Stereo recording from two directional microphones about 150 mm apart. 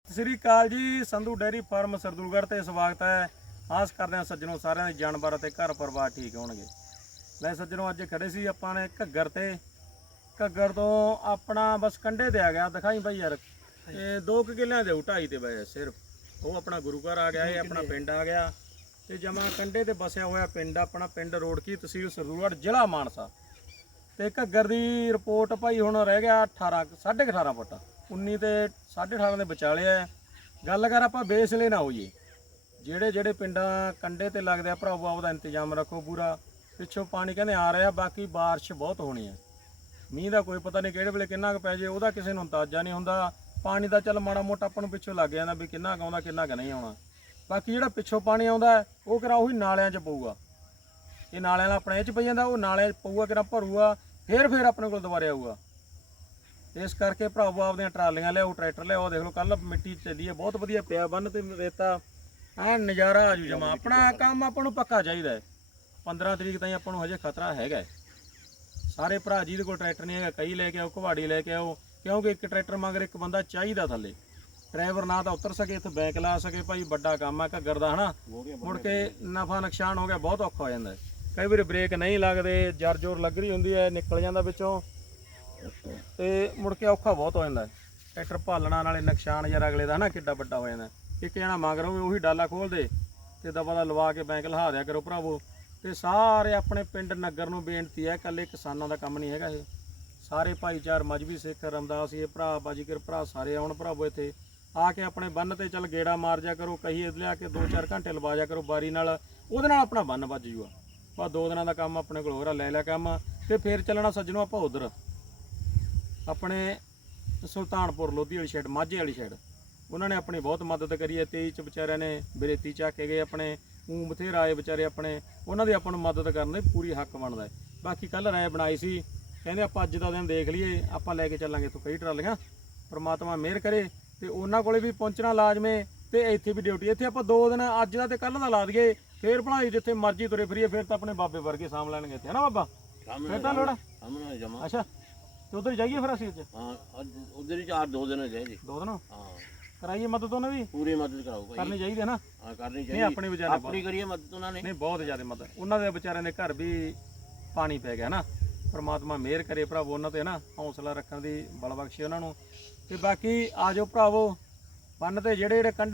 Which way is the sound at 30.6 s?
20° left (ahead or behind).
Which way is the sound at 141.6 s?
10° left (ahead or behind).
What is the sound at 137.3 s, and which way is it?
Speech, 35° left (ahead or behind).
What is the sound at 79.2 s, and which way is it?
Speech, 25° left (ahead or behind).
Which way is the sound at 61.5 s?
60° right (ahead or behind).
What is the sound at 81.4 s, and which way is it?
Speech, 15° left (ahead or behind).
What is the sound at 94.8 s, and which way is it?
Speech, 25° left (ahead or behind).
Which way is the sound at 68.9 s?
30° left (ahead or behind).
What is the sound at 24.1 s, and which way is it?
Speech, 25° left (ahead or behind).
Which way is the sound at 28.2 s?
30° left (ahead or behind).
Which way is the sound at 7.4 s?
20° left (ahead or behind).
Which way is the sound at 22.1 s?
50° left (ahead or behind).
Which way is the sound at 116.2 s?
30° left (ahead or behind).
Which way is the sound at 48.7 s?
25° left (ahead or behind).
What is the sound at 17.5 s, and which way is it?
Speech, 90° left.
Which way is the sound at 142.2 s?
20° left (ahead or behind).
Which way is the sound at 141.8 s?
20° left (ahead or behind).